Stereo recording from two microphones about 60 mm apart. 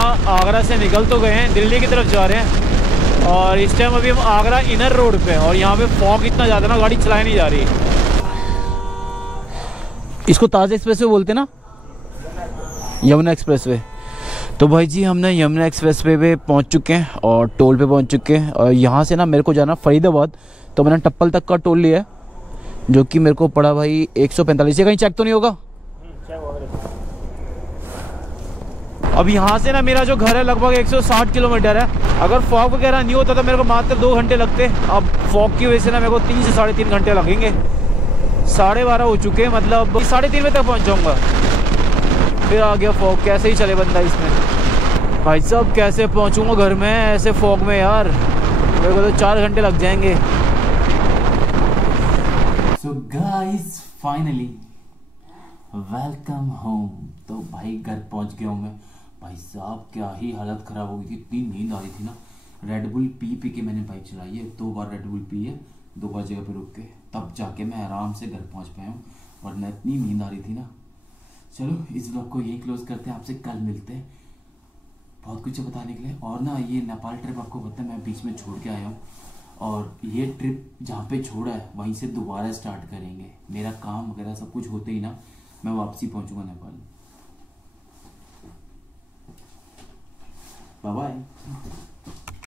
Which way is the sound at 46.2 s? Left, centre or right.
Centre.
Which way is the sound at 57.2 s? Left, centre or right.
Right.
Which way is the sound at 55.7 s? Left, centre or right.
Centre.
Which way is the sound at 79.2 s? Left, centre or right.
Centre.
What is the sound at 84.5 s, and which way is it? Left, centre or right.
Speech, centre.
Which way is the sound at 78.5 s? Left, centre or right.
Centre.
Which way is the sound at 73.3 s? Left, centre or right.
Centre.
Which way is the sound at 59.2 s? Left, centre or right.
Centre.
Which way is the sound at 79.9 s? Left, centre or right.
Centre.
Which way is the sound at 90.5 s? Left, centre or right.
Centre.